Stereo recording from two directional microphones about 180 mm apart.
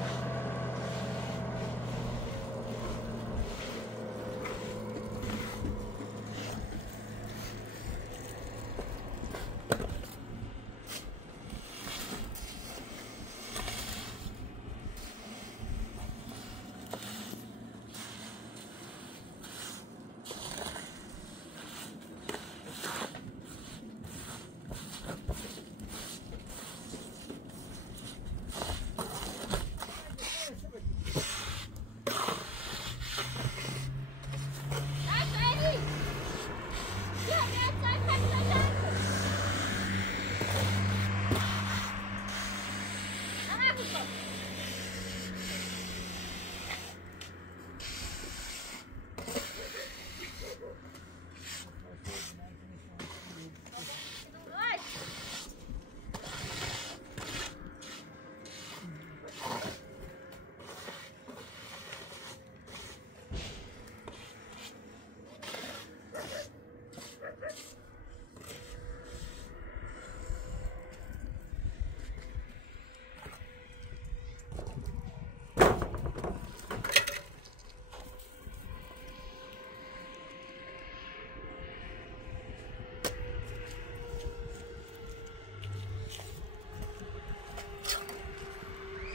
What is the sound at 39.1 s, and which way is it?
Vehicle, 90° right.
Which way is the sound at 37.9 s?
35° right (ahead or behind).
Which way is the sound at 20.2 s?
25° right (ahead or behind).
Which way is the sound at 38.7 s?
50° right (ahead or behind).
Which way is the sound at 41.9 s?
40° right (ahead or behind).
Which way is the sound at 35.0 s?
25° right (ahead or behind).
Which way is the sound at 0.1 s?
10° left (ahead or behind).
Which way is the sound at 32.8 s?
35° right (ahead or behind).